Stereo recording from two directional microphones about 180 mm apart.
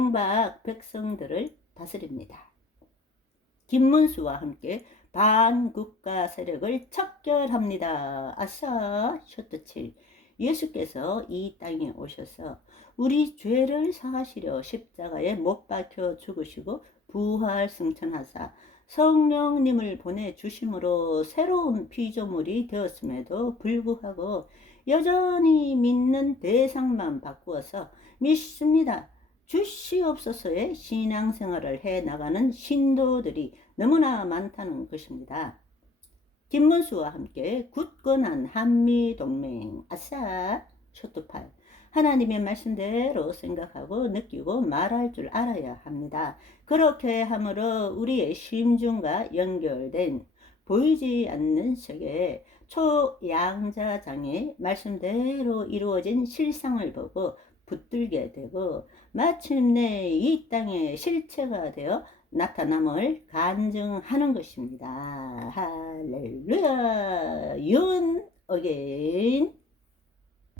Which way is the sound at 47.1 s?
40° left (ahead or behind).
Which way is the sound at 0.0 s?
35° left (ahead or behind).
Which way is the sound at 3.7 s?
40° left (ahead or behind).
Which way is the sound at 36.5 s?
40° left (ahead or behind).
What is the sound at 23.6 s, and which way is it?
A woman's voice, 40° left (ahead or behind).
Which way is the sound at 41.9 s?
40° left (ahead or behind).